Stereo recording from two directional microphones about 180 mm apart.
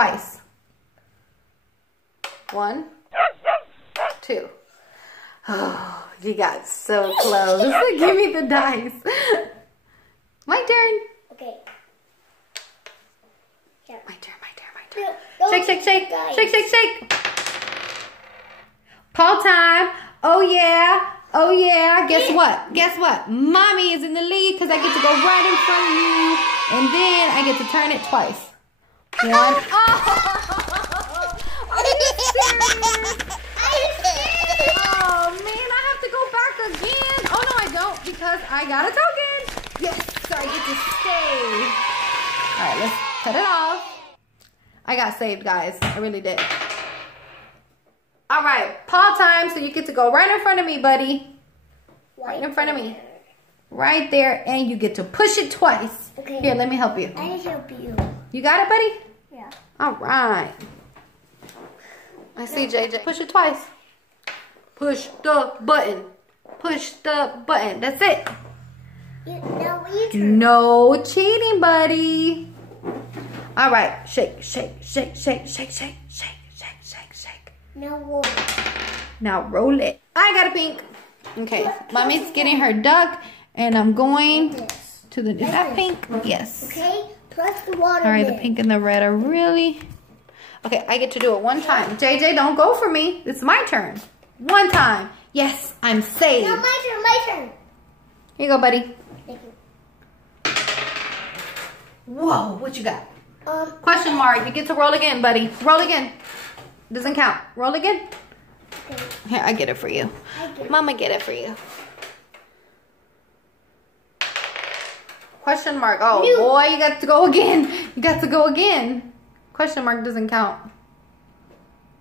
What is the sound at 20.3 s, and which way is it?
A woman's voice, 15° left (ahead or behind).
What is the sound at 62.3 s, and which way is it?
Speech, 20° left (ahead or behind).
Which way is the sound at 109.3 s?
35° left (ahead or behind).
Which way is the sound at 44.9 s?
20° left (ahead or behind).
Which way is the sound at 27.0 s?
25° left (ahead or behind).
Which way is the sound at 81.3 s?
25° left (ahead or behind).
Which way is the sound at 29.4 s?
20° left (ahead or behind).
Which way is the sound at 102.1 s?
10° left (ahead or behind).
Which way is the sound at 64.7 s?
Centre (ahead or behind).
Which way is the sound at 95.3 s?
25° left (ahead or behind).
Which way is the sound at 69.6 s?
55° left (ahead or behind).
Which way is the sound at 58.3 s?
20° left (ahead or behind).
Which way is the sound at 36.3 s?
20° left (ahead or behind).